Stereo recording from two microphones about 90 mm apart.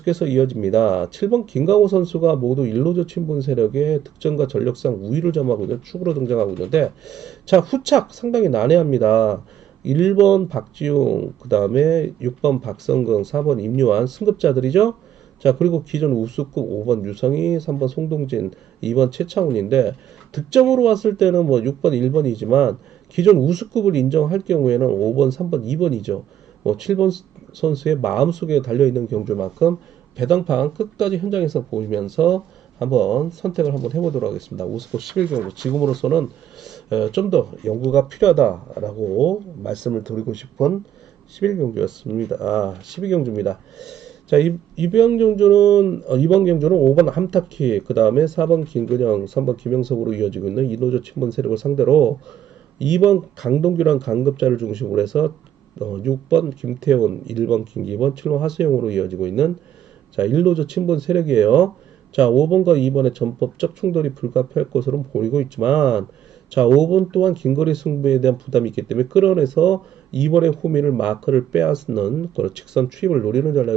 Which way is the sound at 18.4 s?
5° right (ahead or behind).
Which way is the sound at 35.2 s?
15° right (ahead or behind).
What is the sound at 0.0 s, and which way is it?
Speech, 5° right (ahead or behind).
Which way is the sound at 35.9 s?
5° right (ahead or behind).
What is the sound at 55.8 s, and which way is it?
Speech, 10° right (ahead or behind).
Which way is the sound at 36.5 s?
5° right (ahead or behind).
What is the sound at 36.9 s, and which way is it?
A man's voice, 5° right (ahead or behind).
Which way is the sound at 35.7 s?
20° right (ahead or behind).